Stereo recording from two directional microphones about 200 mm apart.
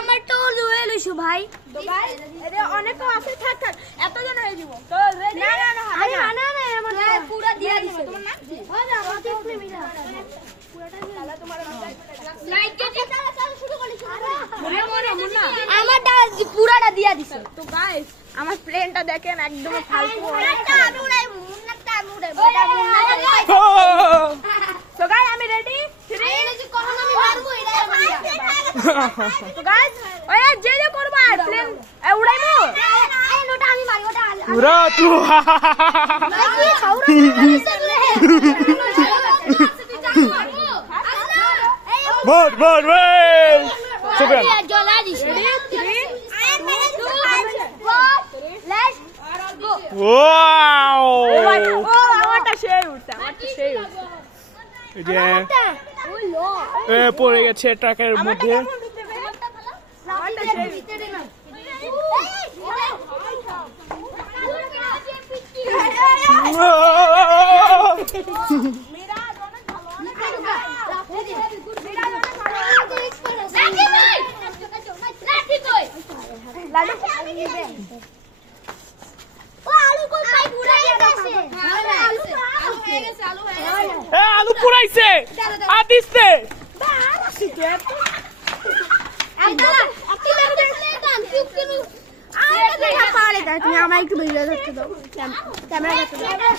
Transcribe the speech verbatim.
আমার তো লয়ে লইছো ভাই তো ভাই এরে অনেক আছে থাক থাক এত জন হয়ে দিব তো না না না আরে না না আমার পুরো দিয়া দিছে তোমার নাম হ্যাঁ না অতি প্রেমীরা পুরোটা তাহলে তোমার লাইক কে তাহলে শুরু করি মনে মনে মনে আমারটা পুরোটা দিয়া দিছে তো গাইস আমার প্লেনটা দেখেন একদম ফালতু প্লেনটা আমি উড়াই মুন্নাটা আমি উড়াই বড় মুন্নাটা তো গাইস আমি রেডি এই যে কোন আমি মারবো এটা তো গাইস ওই যে যে করবা প্লেন উড়াইমু এই নোটা আমি মারি ওটা পুরো তুই কি খাওরা বড় বড় ওই সুগার জলা দিছ Wow! Oh, আমারটা সেই উঠছে, আমারটা সেই উঠছে। এই যে ওই লো এ পড়ে গেছে ট্রাকের মধ্যে। আমারটা সেই ভিতরে না। মেরা অনেক ভালো। মেরা অনেক ভালো। লাঠি কই? লাঠি কই? লাঠি নিবে। আলু পুরাইছে আদিছে তুমি আমার একটু ভিডিও ধরতে দাও ক্যামেরা ধরতে দাও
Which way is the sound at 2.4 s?
15° left (ahead or behind).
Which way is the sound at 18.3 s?
Centre (ahead or behind).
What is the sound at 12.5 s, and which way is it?
A child's voice, 40° left (ahead or behind).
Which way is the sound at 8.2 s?
35° left (ahead or behind).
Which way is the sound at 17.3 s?
15° left (ahead or behind).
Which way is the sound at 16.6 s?
Centre (ahead or behind).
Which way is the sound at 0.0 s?
30° left (ahead or behind).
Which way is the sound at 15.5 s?
30° right (ahead or behind).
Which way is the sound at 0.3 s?
15° left (ahead or behind).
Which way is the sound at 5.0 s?
5° right (ahead or behind).